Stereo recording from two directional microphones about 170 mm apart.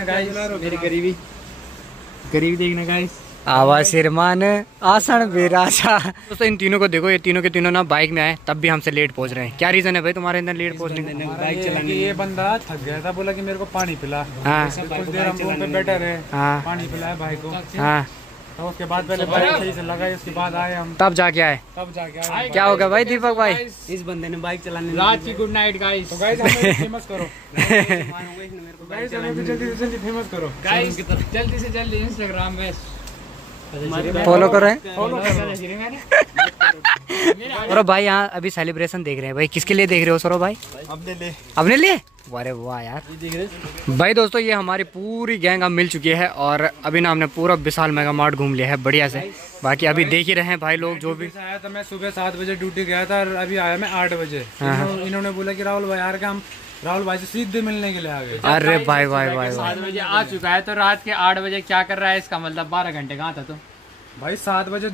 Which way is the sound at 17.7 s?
10° left (ahead or behind).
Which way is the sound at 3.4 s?
10° left (ahead or behind).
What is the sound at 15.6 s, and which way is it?
Speech, 15° left (ahead or behind).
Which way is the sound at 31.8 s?
40° left (ahead or behind).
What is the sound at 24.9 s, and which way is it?
Speech, 35° left (ahead or behind).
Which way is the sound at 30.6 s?
65° left (ahead or behind).